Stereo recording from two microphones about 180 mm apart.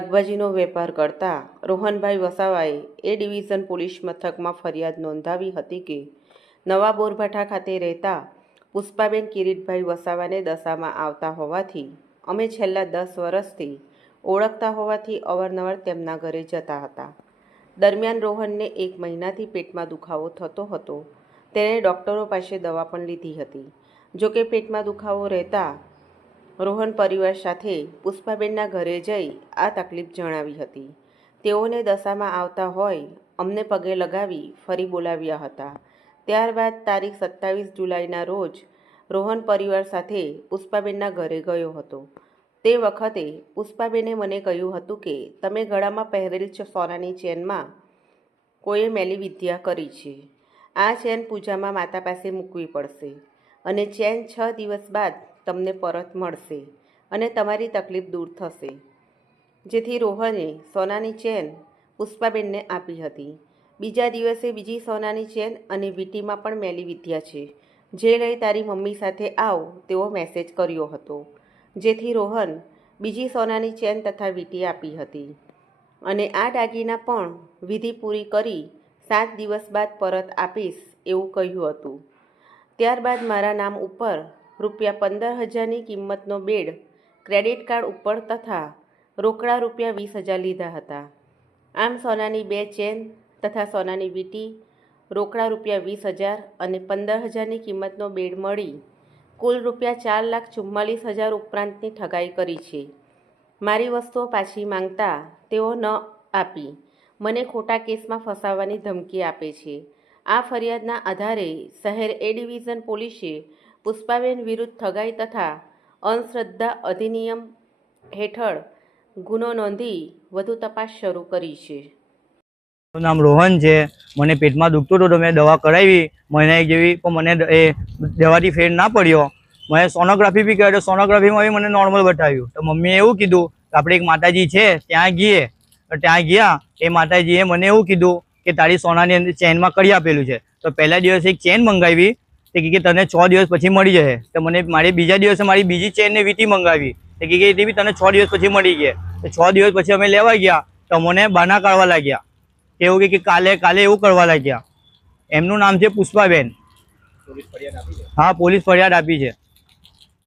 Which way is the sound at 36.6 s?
5° right (ahead or behind).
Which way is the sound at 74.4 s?
30° right (ahead or behind).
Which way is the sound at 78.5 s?
30° right (ahead or behind).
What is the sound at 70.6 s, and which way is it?
A woman's voice, centre (ahead or behind).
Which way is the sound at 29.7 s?
Centre (ahead or behind).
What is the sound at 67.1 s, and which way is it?
A woman's voice, 30° right (ahead or behind).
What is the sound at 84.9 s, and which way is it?
A woman's voice, 5° right (ahead or behind).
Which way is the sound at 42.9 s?
25° right (ahead or behind).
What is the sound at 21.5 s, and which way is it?
Speech, centre (ahead or behind).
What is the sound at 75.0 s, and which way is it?
A woman's voice, 5° right (ahead or behind).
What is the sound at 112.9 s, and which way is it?
Speech, 5° right (ahead or behind).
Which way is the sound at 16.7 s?
25° right (ahead or behind).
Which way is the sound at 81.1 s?
Centre (ahead or behind).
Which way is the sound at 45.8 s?
Centre (ahead or behind).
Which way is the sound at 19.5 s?
25° right (ahead or behind).